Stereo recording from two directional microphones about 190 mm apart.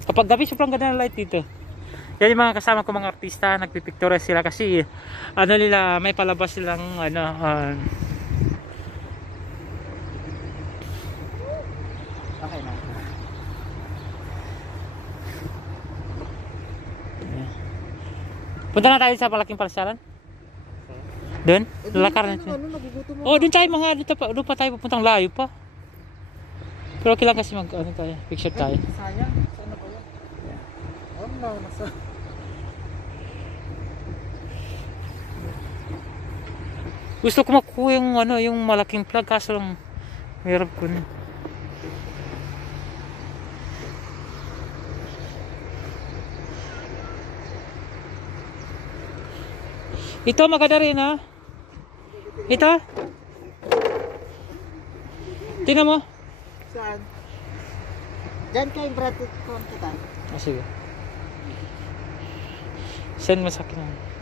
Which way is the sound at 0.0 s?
40° left (ahead or behind).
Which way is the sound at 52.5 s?
35° left (ahead or behind).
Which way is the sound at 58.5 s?
30° left (ahead or behind).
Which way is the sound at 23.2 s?
40° left (ahead or behind).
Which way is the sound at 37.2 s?
5° left (ahead or behind).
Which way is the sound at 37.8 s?
20° left (ahead or behind).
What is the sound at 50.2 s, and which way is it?
Speech, 35° left (ahead or behind).